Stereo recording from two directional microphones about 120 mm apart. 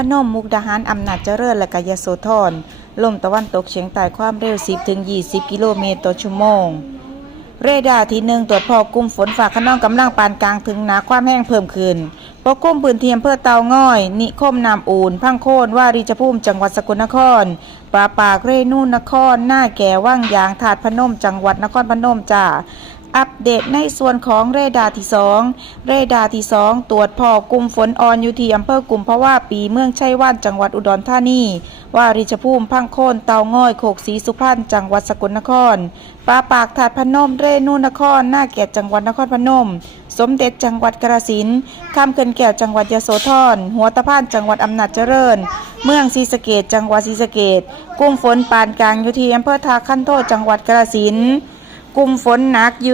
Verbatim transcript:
พนมมุกดาหารอำนาจเจริญและกยโสธรลมตะวันตกเฉียงใต้ความเร็ว สิบถึงยี่สิบ กิโลเมตรต่อชั่วโมงเรดาร์ที่หนึ่งตรวจพบกลุ่มฝนฟ้าคะนองกำลังปานกลางถึงหนาความแห้งเพิ่มขึ้นปกคลุมพื้นที่อำเภอเตาง่อยนิคมน้ำอูนพังโคนวาริจภูมิจังหวัดสกลนครปราปากเรนูนครหน้าแก่ว่างยางถาดพนมจังหวัดนครพนมจ่าอัปเดตในส่วนของเรดาร์ที่สองเรดาร์ที่สองตรวจพบกลุ่มฝนอ่อนอยู่ที่อำเภอกุมภาวะปีเมืองชัยวันจังหวัดอุดรธานีวาริจภูมิพังโคนเตาง่อยโคกศรีสุพรรณจังหวัดสกลนครปราปากถาดพนมเรนูนครหน้าแก่จังหวัดนครพนมสมเด็จจังหวัดกาฬสินธุ์ข้ามเขื่อนแก้วจังหวัดยโสธรหัวตะพานจังหวัดอำนาจเจริญเมืองศรีสะเกษจังหวัดศรีสะเกษกลุ่มฝนปานกลางอยู่ที่อำเภอทาคันโทจังหวัดกาฬสินธุ์กลุ่มฝนหนักอยู่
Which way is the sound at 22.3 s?
40° right (ahead or behind).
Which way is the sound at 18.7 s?
25° right (ahead or behind).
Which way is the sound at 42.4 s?
40° right (ahead or behind).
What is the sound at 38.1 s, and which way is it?
Speech, 35° right (ahead or behind).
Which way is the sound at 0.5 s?
35° right (ahead or behind).